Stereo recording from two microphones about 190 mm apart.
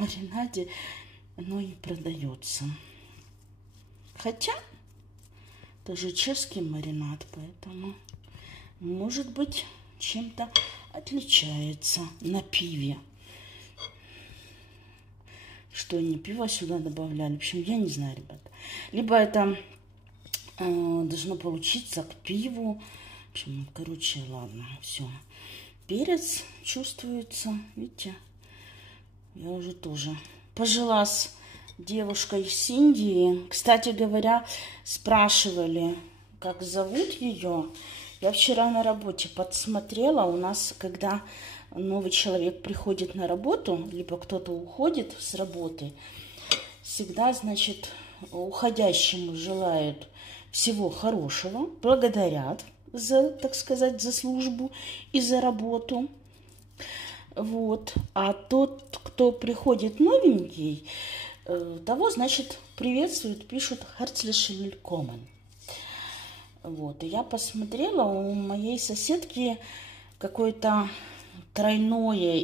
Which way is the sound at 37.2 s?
50° right (ahead or behind).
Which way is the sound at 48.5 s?
50° right (ahead or behind).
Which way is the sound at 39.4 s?
25° right (ahead or behind).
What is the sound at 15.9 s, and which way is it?
Dishes, 40° right (ahead or behind).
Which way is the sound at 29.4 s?
45° right (ahead or behind).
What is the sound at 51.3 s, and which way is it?
Speech, 45° right (ahead or behind).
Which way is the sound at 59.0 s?
45° right (ahead or behind).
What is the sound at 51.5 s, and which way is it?
A woman's voice, 30° right (ahead or behind).